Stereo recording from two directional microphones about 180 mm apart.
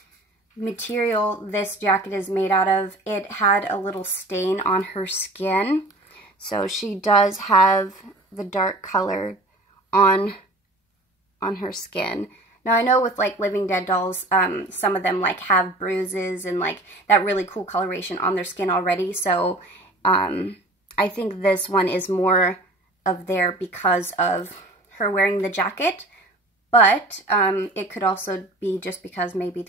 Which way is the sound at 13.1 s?
15° left (ahead or behind).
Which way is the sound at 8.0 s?
20° left (ahead or behind).